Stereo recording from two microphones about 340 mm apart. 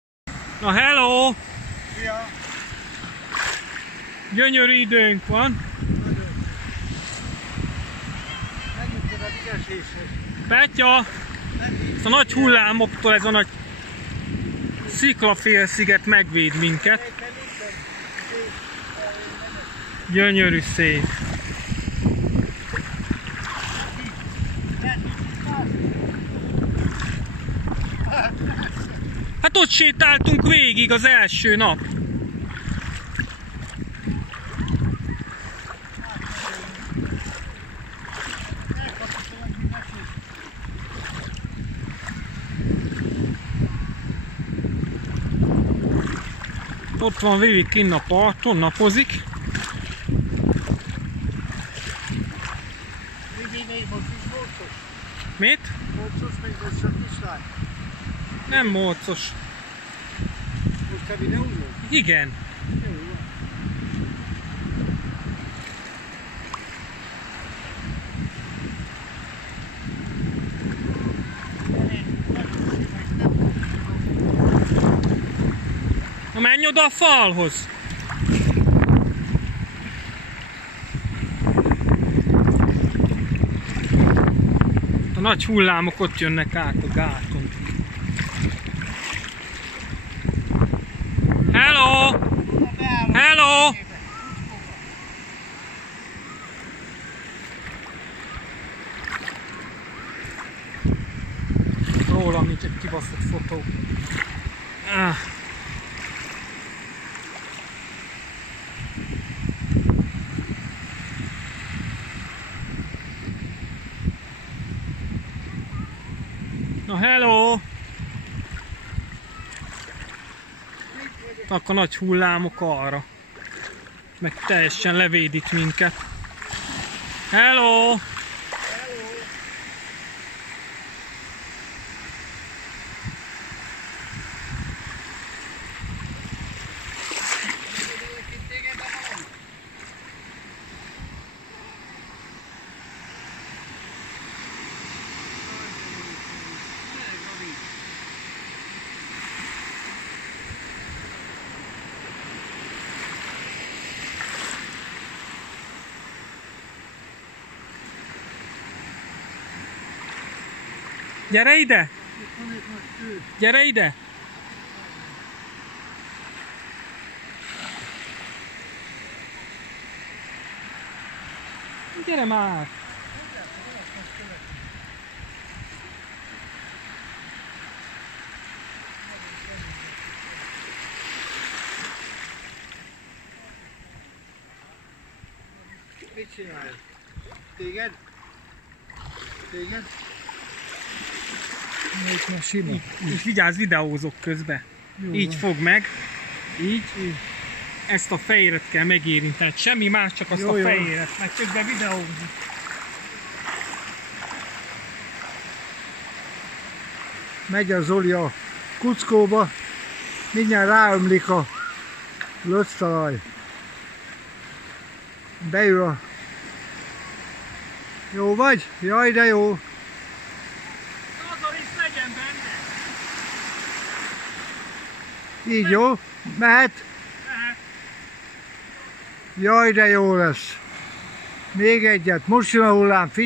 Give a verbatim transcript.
Na hello! Szia! Gyönyörű időnk van. Menjünk oda az eséshez. Petya! Ez a nagy hullámoktól ez a nagy sziklafélsziget megvéd minket. Gyönyörű szép. Hát ott sétáltunk végig az első nap. Ott van Vivi kinn a parton, napozik. Mit? Mócos, még most csak kislány. Nem mócos. Most te videózol? Igen. Jó van. Na menj oda a falhoz. A nagy hullámok ott jönnek át a gáton. Hello! Hello! Rólam nincs egy kibaszott fotó. Ah. Na hello! A nagy hullámok arra. Meg teljesen levédik minket. Hello! Gyere ide! Gyere ide! Gyere már! Mit csinálj? Téged? Téged? Itt már sima. És vigyázz, videózok közben. Jó, így van. Fog meg. Így. Így. Ezt a fejéret kell megérinteni. Semmi más, csak azt jó, a fejéret. Meg közben videózni. Megy a Zoli a kuckóba. Mindjárt ráömlik a löctalaj. Beül a... Jó vagy? Jaj, de jó! Így jó? Mehet? Mehet. Jaj, de jó lesz. Még egyet. Most jön a hullám.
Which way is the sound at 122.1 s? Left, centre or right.
Right.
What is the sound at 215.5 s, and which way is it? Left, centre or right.
Speech, centre.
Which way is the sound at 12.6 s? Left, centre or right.
Right.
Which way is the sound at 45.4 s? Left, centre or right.
Left.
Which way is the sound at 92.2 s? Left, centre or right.
Left.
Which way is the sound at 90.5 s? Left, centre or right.
Left.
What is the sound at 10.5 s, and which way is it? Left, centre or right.
Speech, centre.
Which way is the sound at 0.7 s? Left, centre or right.
Centre.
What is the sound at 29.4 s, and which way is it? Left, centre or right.
Speech, centre.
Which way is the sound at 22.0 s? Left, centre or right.
Right.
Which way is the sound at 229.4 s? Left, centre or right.
Centre.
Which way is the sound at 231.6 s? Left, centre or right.
Centre.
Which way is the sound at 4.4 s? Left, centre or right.
Centre.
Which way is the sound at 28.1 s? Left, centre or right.
Left.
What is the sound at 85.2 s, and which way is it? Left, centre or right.
Speech, centre.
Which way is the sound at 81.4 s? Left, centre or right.
Left.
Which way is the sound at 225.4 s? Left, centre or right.
Centre.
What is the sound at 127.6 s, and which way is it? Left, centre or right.
Speech, right.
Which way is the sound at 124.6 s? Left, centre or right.
Centre.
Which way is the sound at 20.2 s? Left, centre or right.
Centre.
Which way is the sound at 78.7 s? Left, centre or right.
Right.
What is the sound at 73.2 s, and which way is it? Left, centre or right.
Boat, left.